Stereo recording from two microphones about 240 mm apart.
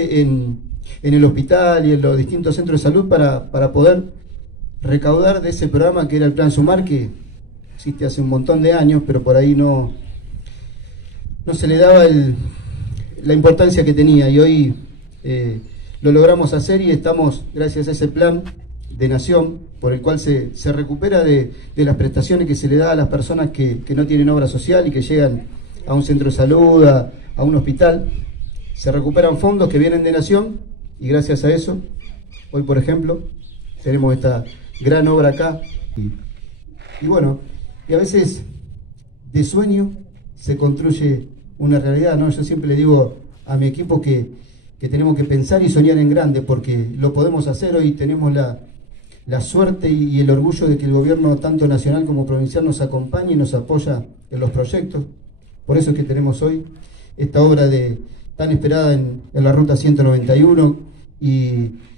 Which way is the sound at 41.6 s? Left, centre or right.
Left.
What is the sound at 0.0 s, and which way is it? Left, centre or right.
A man's voice, left.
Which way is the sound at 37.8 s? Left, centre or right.
Left.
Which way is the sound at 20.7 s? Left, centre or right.
Left.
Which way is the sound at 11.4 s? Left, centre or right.
Left.